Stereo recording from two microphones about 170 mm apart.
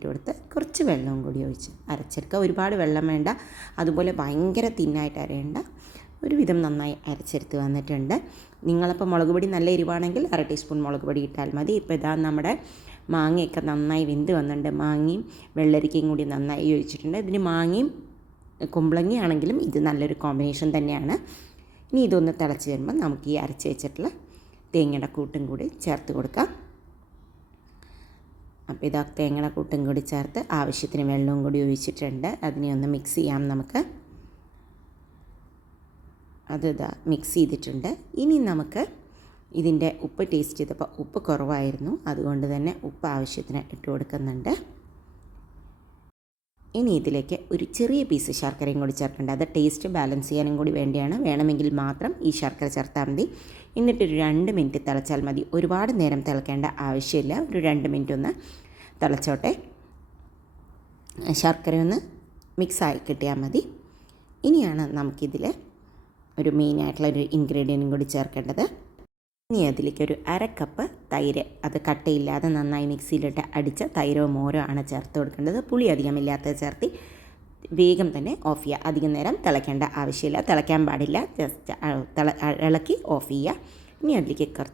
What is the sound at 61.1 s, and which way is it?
A woman's voice, 20° right (ahead or behind).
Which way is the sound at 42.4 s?
20° right (ahead or behind).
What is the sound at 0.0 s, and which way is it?
A woman's voice, 20° right (ahead or behind).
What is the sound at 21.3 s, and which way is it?
A woman's voice, 10° right (ahead or behind).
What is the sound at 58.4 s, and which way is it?
Speech, 5° right (ahead or behind).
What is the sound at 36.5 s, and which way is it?
A woman's voice, 20° right (ahead or behind).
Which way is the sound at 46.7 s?
20° right (ahead or behind).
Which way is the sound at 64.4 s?
20° right (ahead or behind).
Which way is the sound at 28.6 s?
20° right (ahead or behind).